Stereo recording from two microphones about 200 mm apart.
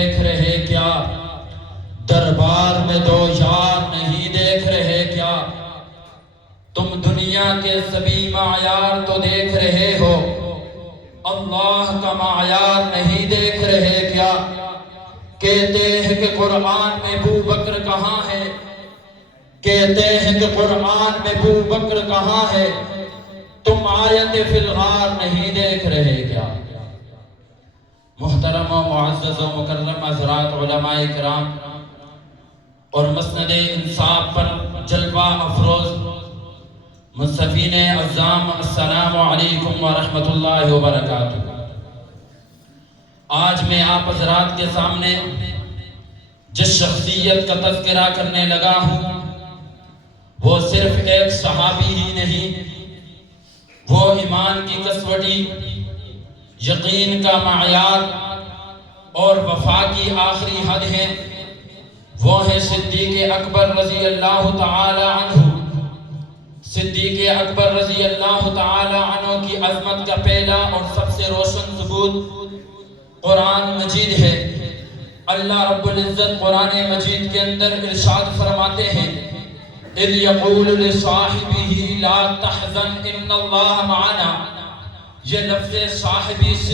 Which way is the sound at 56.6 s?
30° right (ahead or behind).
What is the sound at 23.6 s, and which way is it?
A man's voice, 30° right (ahead or behind).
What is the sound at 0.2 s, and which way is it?
Mantra, 30° right (ahead or behind).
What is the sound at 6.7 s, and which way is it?
Music, 25° right (ahead or behind).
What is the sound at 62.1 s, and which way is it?
A man's voice, 25° right (ahead or behind).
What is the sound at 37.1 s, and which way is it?
A man's voice, 30° right (ahead or behind).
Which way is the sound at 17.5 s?
25° right (ahead or behind).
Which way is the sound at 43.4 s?
30° right (ahead or behind).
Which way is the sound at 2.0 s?
35° right (ahead or behind).